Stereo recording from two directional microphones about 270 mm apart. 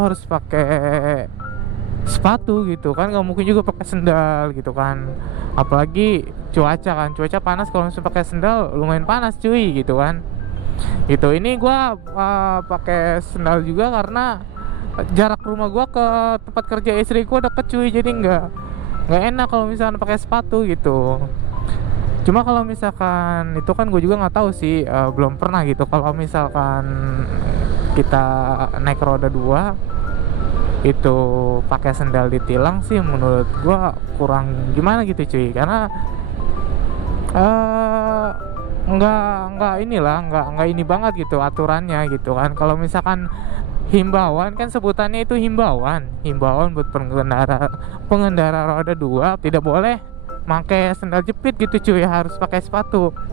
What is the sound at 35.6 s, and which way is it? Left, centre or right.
Speech, right.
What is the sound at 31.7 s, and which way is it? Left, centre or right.
Speech, right.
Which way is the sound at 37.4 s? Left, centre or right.
Right.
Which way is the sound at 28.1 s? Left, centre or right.
Right.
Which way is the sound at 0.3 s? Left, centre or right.
Right.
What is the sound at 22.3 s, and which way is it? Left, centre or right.
Speech, right.